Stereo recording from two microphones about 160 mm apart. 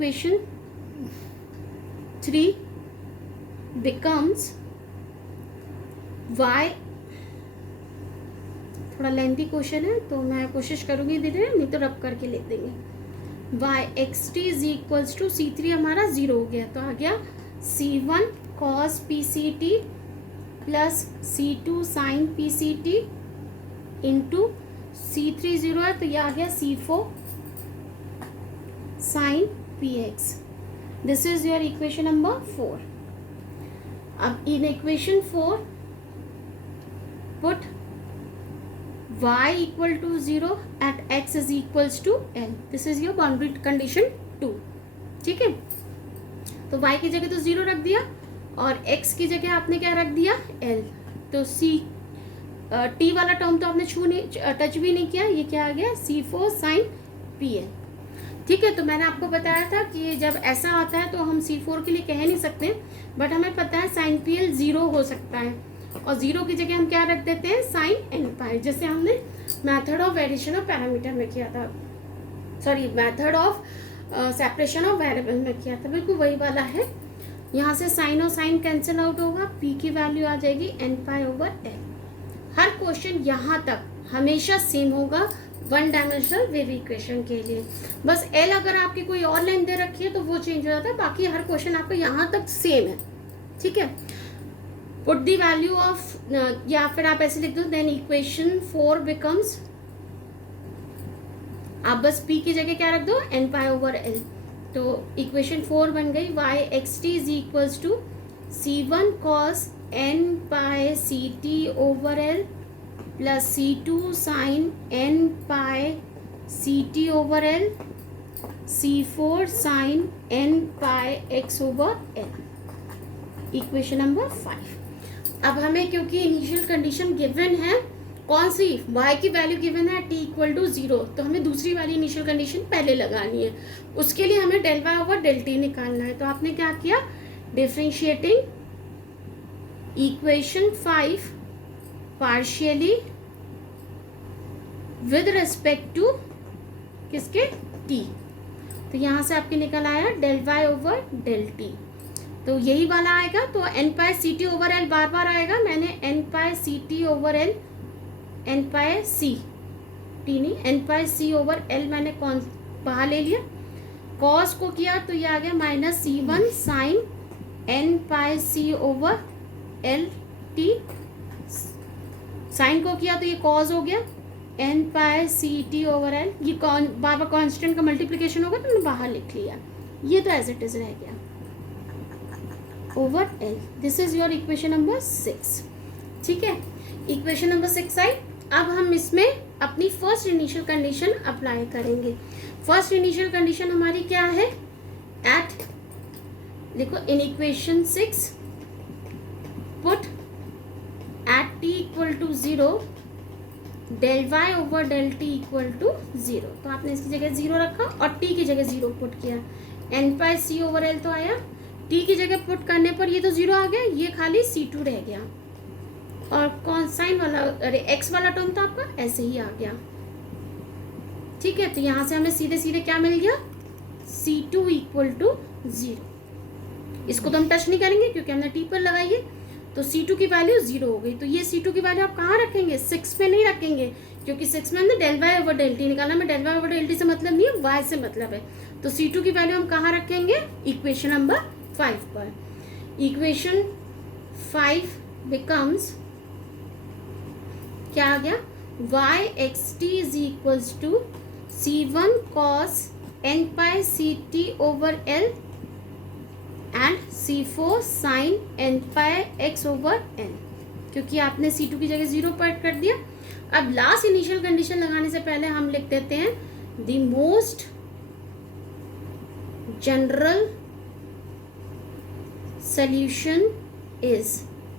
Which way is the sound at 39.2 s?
85° left.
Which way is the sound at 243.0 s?
90° left.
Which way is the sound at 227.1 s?
90° left.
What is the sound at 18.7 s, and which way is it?
A woman's voice, 90° left.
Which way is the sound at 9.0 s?
75° left (ahead or behind).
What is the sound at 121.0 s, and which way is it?
A woman's voice, 90° left.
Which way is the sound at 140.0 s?
85° left.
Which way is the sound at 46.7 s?
90° left.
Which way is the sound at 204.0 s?
90° left.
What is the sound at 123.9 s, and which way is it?
A woman's voice, 60° left (ahead or behind).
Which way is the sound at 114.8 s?
70° left (ahead or behind).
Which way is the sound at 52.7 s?
75° left (ahead or behind).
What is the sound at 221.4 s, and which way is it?
A woman's voice, 90° left.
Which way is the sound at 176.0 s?
85° left.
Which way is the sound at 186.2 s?
90° left.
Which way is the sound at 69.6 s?
90° left.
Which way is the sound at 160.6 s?
90° left.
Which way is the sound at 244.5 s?
90° left.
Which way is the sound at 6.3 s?
70° left (ahead or behind).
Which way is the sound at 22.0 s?
85° left.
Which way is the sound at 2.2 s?
60° left (ahead or behind).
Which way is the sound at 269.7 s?
90° left.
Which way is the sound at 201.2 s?
90° left.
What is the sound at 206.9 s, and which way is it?
A woman's voice, 90° left.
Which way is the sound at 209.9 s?
90° left.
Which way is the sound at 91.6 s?
85° left.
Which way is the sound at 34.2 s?
90° left.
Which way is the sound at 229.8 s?
90° left.